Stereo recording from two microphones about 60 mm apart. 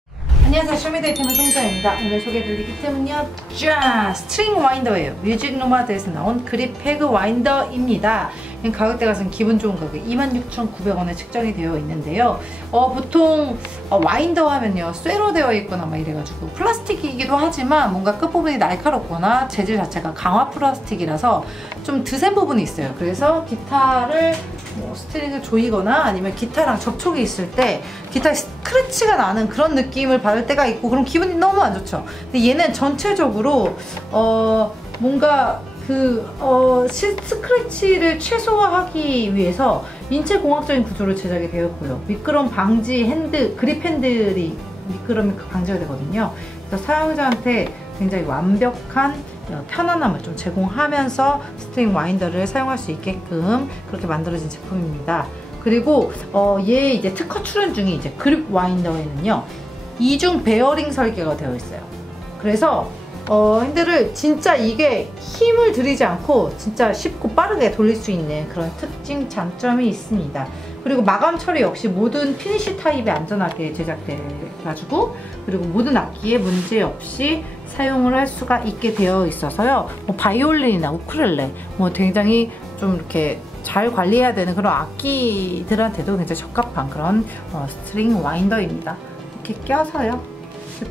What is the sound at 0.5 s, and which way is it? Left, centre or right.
A woman's voice, centre.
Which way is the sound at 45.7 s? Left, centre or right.
Centre.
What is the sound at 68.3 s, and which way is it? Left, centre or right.
A woman's voice, centre.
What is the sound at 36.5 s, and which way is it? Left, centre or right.
A woman's voice, centre.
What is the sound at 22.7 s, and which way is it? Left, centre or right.
A woman's voice, centre.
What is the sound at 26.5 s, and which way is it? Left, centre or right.
A woman's voice, centre.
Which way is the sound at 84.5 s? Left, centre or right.
Left.